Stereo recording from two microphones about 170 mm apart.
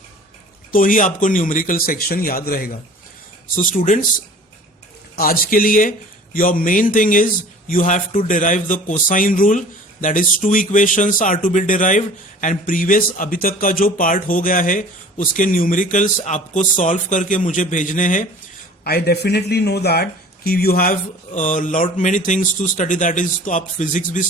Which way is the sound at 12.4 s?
50° left (ahead or behind).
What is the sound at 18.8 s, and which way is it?
Speech, 65° left (ahead or behind).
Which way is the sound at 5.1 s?
60° left (ahead or behind).